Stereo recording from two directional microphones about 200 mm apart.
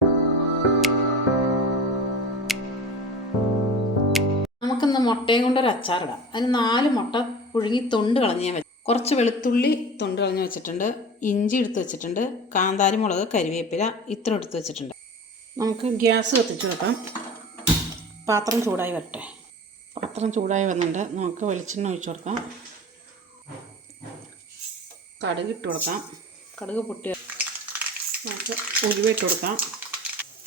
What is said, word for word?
നമുക്കിന്ന് മുട്ടയും കൊണ്ടൊരു അച്ചാറിടാം. അതിന് നാല് മുട്ട പുഴുങ്ങി തൊണ്ട് കളഞ്ഞ് ഞാൻ വെച്ചു. കുറച്ച് വെളുത്തുള്ളി തൊണ്ട് കളഞ്ഞ് വെച്ചിട്ടുണ്ട്, ഇഞ്ചി എടുത്ത് വെച്ചിട്ടുണ്ട്, കാന്താരി മുളക്, കരിവേപ്പില ഇത്ര എടുത്ത് വെച്ചിട്ടുണ്ട്. നമുക്ക് ഗ്യാസ് കത്തിച്ച് വെക്കാം. പാത്രം ചൂടായി വരട്ടെ. പാത്രം ചൂടായി വന്നിട്ട് നമുക്ക് വെളിച്ചെണ്ണ ഒഴിച്ചു കൊടുക്കാം. കടുക് ഇട്ട് കൊടുക്കാം. കടുക് പൊട്ടി നമുക്ക് ഉലുവ ഇട്ട് കൊടുക്കാം.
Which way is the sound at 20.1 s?
35° right (ahead or behind).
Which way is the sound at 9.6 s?
55° left (ahead or behind).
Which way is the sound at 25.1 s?
65° right (ahead or behind).